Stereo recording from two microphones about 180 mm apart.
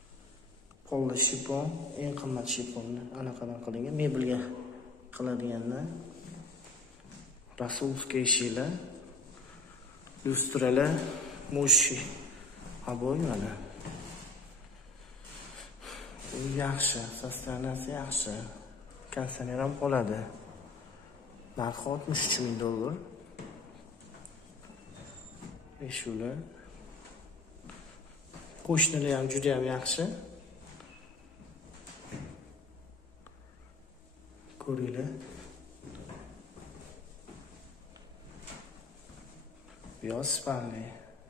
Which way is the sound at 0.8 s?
10° right (ahead or behind).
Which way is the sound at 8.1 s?
Centre (ahead or behind).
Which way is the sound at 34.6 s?
5° left (ahead or behind).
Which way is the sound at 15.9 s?
Centre (ahead or behind).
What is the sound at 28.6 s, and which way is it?
Speech, 5° left (ahead or behind).